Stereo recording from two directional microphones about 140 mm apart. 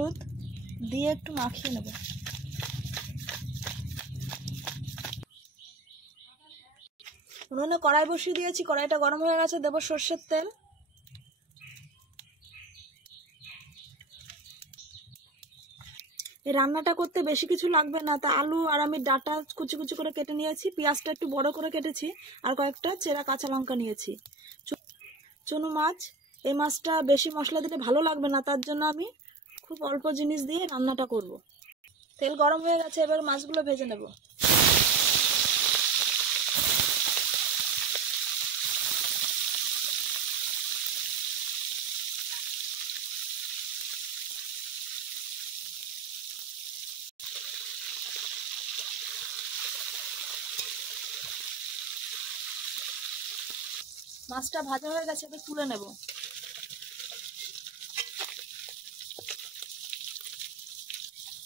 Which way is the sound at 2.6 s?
Centre (ahead or behind).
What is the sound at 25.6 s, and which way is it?
A woman's voice, 20° right (ahead or behind).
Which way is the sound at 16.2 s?
30° right (ahead or behind).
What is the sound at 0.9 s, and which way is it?
A child's voice, 15° right (ahead or behind).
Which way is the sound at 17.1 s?
25° right (ahead or behind).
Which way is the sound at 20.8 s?
30° right (ahead or behind).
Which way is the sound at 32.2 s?
60° right (ahead or behind).